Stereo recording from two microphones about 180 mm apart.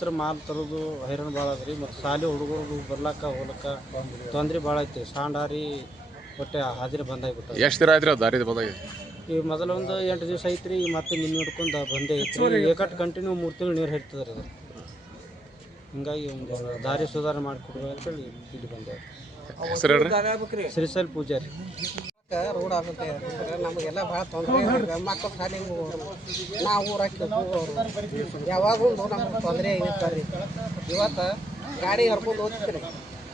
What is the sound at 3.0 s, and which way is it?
A man's voice, centre (ahead or behind).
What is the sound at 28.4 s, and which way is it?
Speech, 5° left (ahead or behind).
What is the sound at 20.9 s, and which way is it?
Speech, 5° left (ahead or behind).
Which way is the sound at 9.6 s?
30° left (ahead or behind).